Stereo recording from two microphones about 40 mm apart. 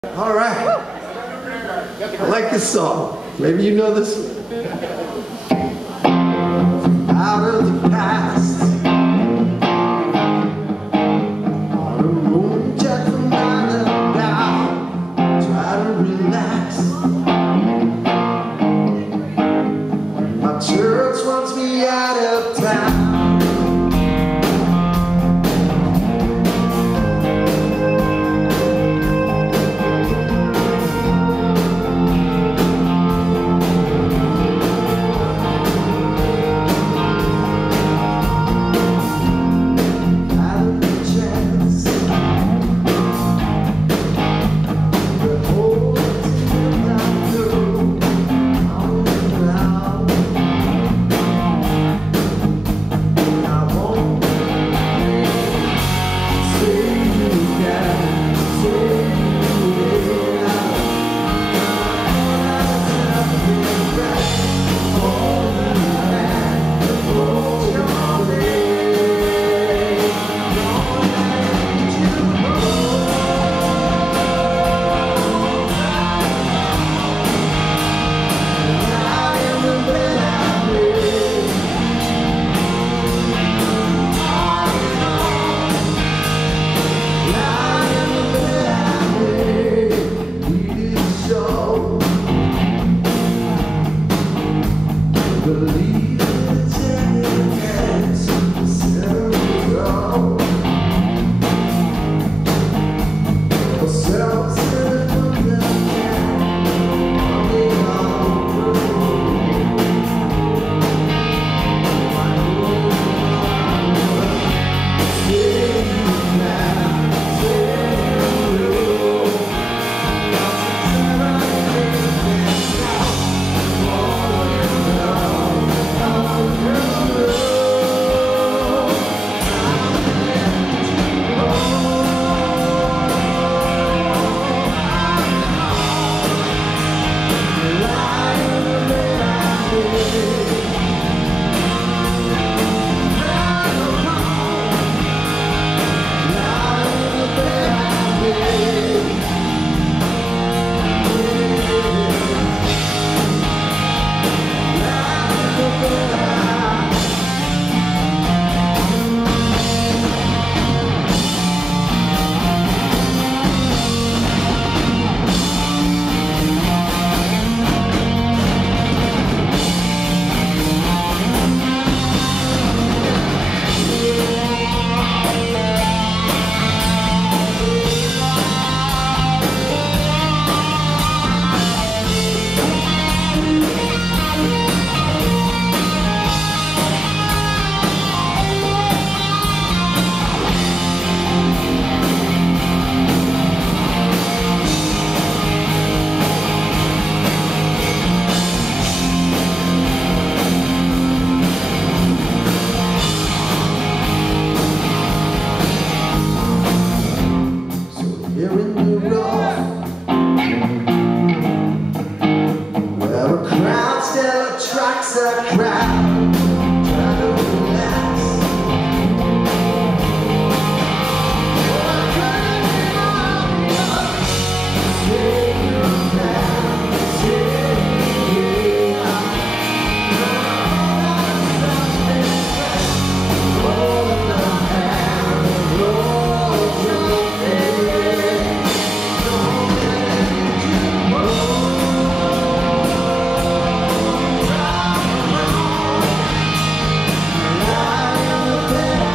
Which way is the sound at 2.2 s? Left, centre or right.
Centre.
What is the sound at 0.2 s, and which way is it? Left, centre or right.
A man's voice, centre.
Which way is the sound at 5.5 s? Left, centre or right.
Centre.